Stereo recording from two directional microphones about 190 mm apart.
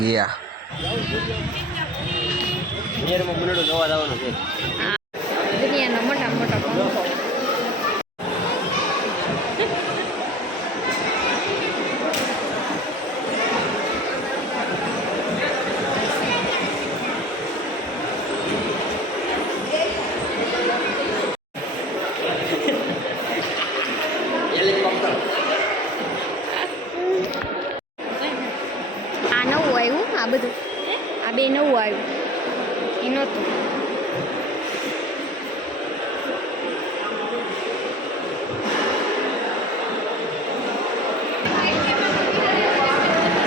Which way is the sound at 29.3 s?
15° left (ahead or behind).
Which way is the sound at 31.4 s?
20° right (ahead or behind).